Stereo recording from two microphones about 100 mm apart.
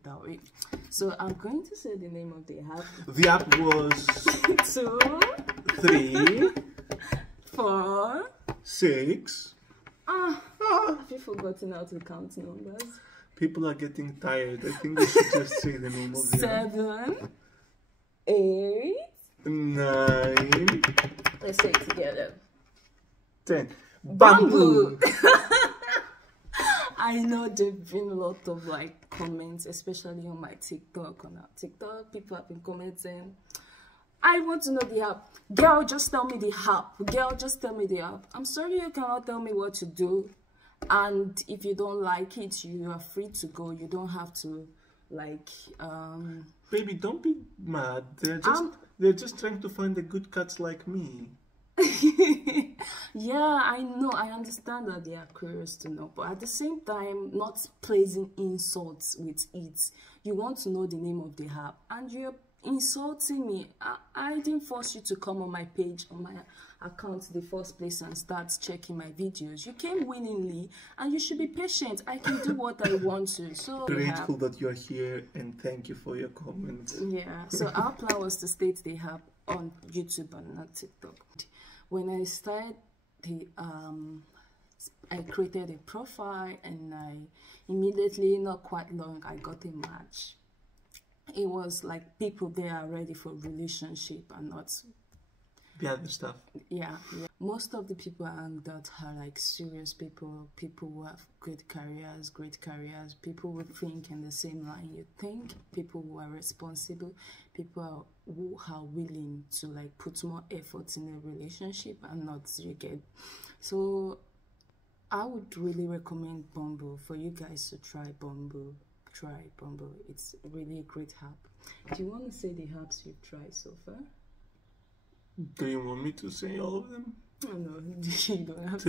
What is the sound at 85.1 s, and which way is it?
A woman's voice, 20° right (ahead or behind).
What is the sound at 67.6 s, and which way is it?
A woman's voice, 25° right (ahead or behind).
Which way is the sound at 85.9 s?
25° right (ahead or behind).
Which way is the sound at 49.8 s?
30° right (ahead or behind).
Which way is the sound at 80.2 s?
25° right (ahead or behind).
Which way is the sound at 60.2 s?
25° right (ahead or behind).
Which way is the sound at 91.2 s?
25° right (ahead or behind).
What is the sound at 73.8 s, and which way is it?
A woman's voice, 30° right (ahead or behind).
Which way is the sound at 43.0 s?
25° right (ahead or behind).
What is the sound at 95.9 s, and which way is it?
A woman's voice, 30° right (ahead or behind).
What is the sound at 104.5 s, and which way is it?
A woman's voice, 30° right (ahead or behind).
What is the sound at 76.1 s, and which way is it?
A woman's voice, 25° right (ahead or behind).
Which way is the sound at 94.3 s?
25° right (ahead or behind).